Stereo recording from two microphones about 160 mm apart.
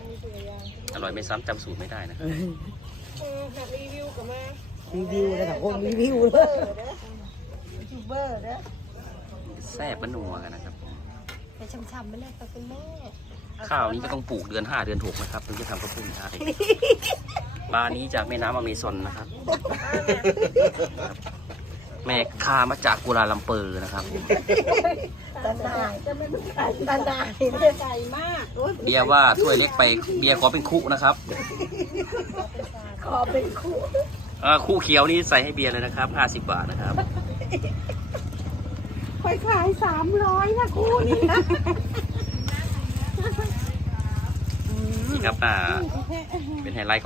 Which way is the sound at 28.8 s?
20° right (ahead or behind).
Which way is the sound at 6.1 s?
65° left (ahead or behind).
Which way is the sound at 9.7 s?
15° right (ahead or behind).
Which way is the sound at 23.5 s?
5° right (ahead or behind).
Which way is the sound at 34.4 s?
10° right (ahead or behind).